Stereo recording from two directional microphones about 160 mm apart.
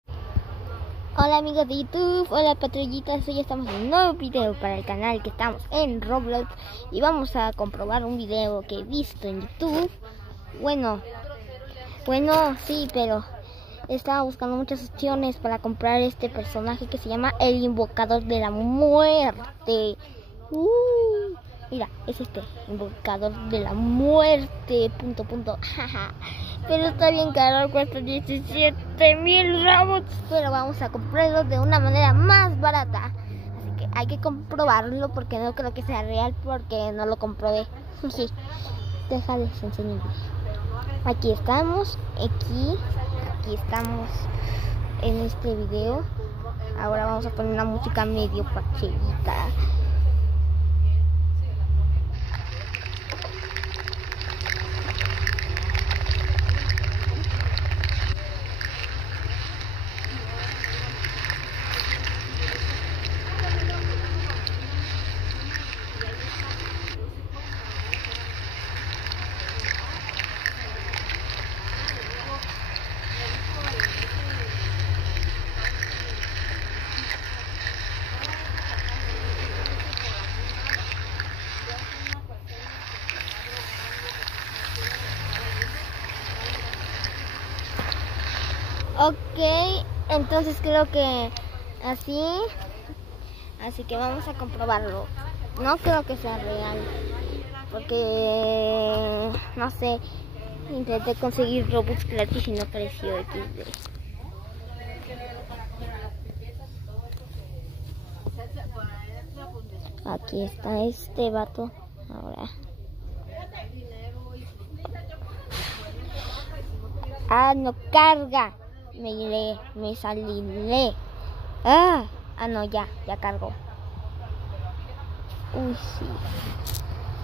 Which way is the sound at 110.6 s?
20° left (ahead or behind).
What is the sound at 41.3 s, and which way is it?
A woman's voice, 15° left (ahead or behind).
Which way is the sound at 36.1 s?
40° left (ahead or behind).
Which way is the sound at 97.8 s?
20° left (ahead or behind).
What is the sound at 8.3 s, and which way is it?
Speech, 30° left (ahead or behind).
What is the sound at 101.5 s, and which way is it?
Speech, 5° left (ahead or behind).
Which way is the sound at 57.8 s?
40° right (ahead or behind).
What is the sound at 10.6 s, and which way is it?
Child singing, 25° left (ahead or behind).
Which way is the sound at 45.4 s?
25° left (ahead or behind).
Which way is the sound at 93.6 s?
40° left (ahead or behind).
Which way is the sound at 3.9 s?
15° left (ahead or behind).